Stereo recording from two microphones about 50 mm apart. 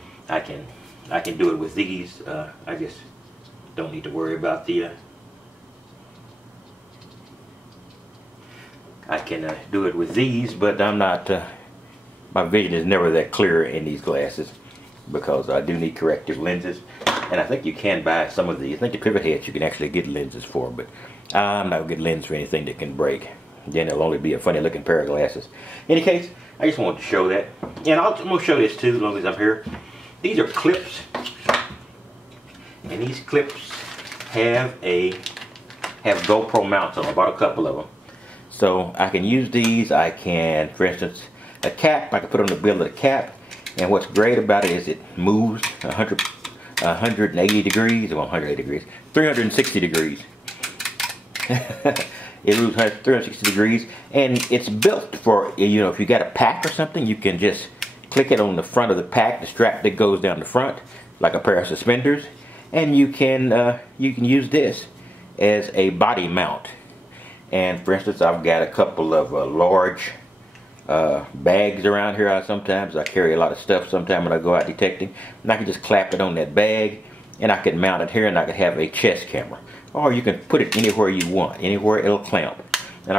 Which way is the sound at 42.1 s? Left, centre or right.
Left.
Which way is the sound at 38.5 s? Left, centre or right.
Left.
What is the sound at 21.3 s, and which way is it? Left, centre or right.
Speech, left.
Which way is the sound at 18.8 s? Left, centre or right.
Left.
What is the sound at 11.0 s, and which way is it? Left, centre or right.
Speech, left.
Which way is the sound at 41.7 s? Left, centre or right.
Left.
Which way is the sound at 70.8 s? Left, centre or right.
Left.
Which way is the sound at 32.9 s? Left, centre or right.
Centre.